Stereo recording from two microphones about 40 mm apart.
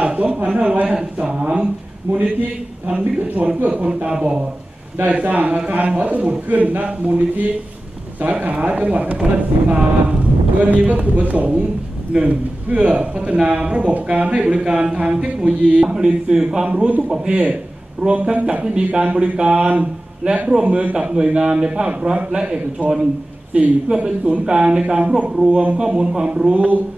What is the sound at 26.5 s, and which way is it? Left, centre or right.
Speech, right.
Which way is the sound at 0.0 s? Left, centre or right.
Right.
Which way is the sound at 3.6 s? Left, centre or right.
Right.